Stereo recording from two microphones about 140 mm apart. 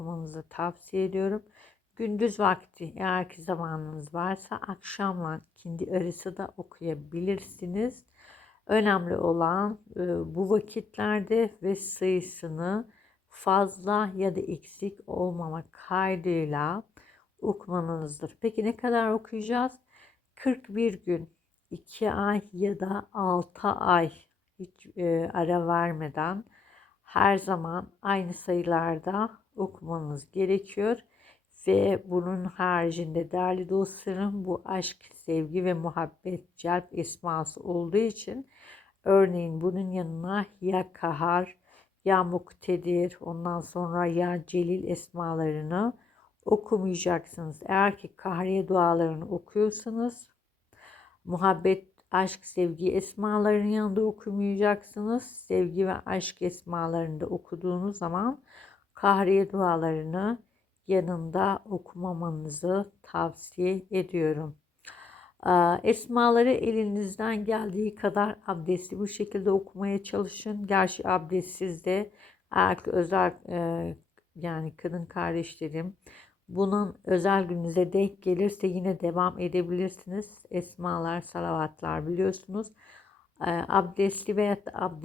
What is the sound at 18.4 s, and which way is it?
Speech, 10° left (ahead or behind).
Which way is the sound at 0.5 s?
10° left (ahead or behind).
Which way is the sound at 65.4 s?
10° left (ahead or behind).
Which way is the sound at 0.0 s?
15° left (ahead or behind).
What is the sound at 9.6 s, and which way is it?
Speech, 10° right (ahead or behind).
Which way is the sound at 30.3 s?
10° left (ahead or behind).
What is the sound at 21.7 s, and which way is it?
Speech, 10° left (ahead or behind).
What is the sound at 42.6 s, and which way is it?
Speech, 10° left (ahead or behind).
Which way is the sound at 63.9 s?
10° left (ahead or behind).